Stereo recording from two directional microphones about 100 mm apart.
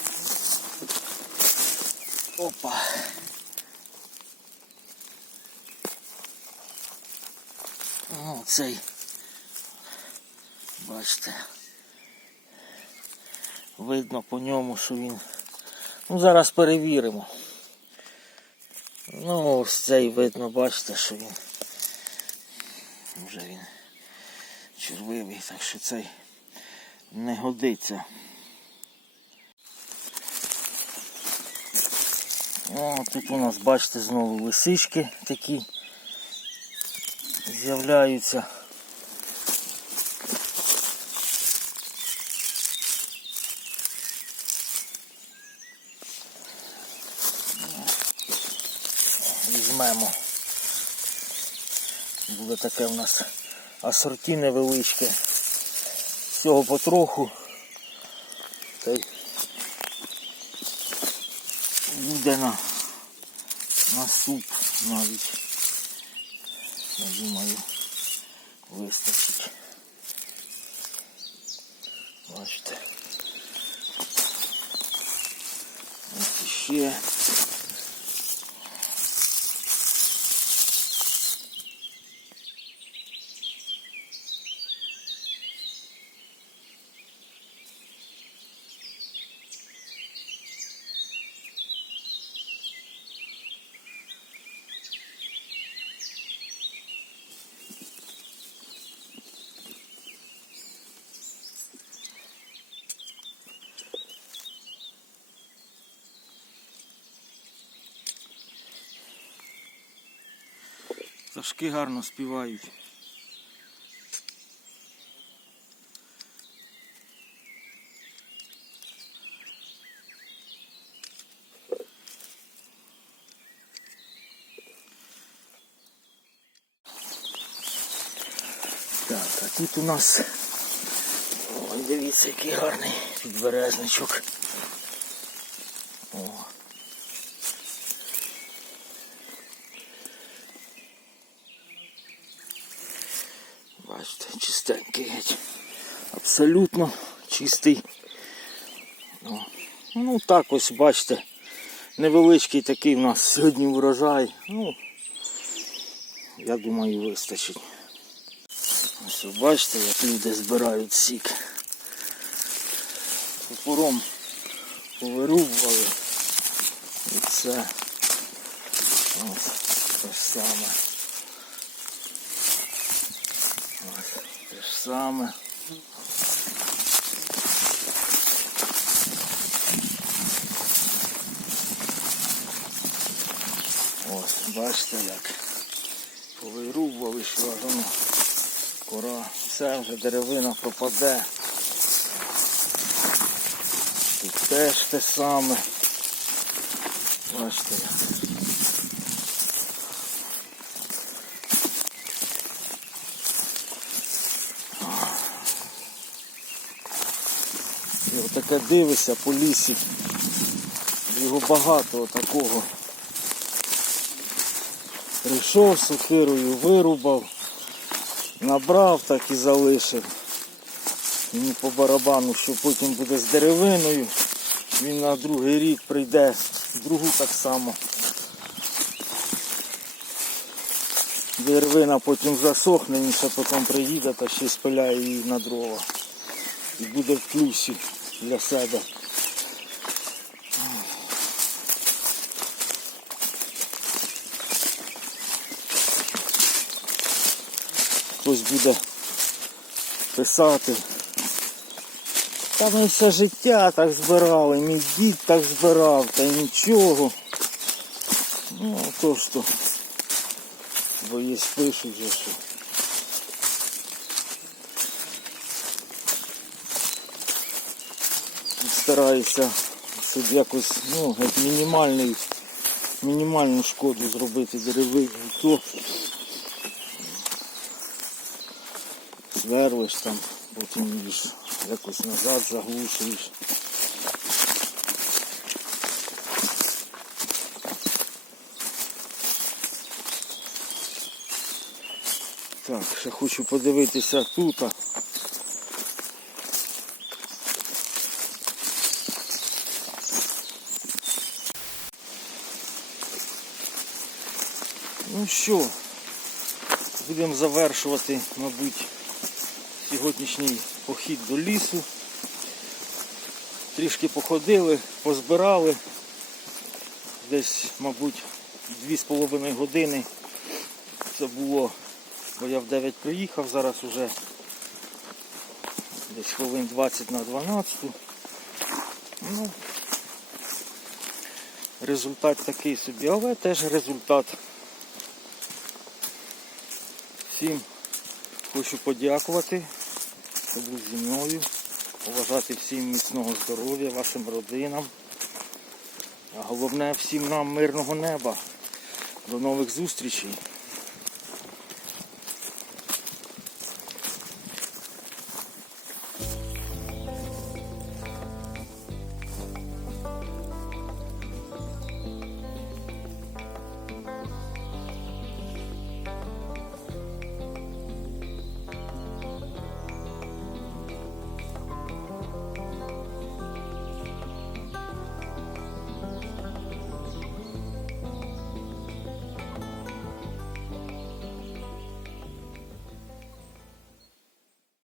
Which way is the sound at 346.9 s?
5° right (ahead or behind).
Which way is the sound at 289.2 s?
15° left (ahead or behind).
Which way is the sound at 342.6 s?
5° right (ahead or behind).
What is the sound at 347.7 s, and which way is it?
Speech, 25° right (ahead or behind).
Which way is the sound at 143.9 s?
5° left (ahead or behind).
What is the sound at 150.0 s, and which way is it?
Speech, 15° left (ahead or behind).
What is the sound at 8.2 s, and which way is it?
Speech, centre (ahead or behind).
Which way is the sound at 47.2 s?
35° left (ahead or behind).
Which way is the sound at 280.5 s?
20° left (ahead or behind).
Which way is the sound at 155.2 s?
5° left (ahead or behind).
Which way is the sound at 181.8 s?
Centre (ahead or behind).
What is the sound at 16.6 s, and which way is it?
Speech, 35° left (ahead or behind).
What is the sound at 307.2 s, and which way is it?
Speech, 5° right (ahead or behind).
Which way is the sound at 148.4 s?
15° left (ahead or behind).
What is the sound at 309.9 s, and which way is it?
Speech, 20° right (ahead or behind).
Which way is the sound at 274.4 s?
70° left (ahead or behind).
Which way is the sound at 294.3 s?
15° left (ahead or behind).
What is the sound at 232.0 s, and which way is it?
Speech, 20° left (ahead or behind).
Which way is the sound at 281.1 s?
40° left (ahead or behind).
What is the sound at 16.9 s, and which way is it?
Speech, 20° left (ahead or behind).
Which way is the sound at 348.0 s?
10° right (ahead or behind).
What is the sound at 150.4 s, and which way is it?
Speech, centre (ahead or behind).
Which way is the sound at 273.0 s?
55° left (ahead or behind).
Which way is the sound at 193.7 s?
Centre (ahead or behind).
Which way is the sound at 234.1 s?
55° left (ahead or behind).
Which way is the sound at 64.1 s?
20° left (ahead or behind).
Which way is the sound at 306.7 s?
15° right (ahead or behind).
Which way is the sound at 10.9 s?
15° left (ahead or behind).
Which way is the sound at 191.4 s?
35° left (ahead or behind).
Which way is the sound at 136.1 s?
20° left (ahead or behind).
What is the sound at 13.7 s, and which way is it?
Speech, 10° left (ahead or behind).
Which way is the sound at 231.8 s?
40° left (ahead or behind).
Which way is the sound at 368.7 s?
Centre (ahead or behind).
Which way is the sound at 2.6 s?
5° left (ahead or behind).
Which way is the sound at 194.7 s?
15° left (ahead or behind).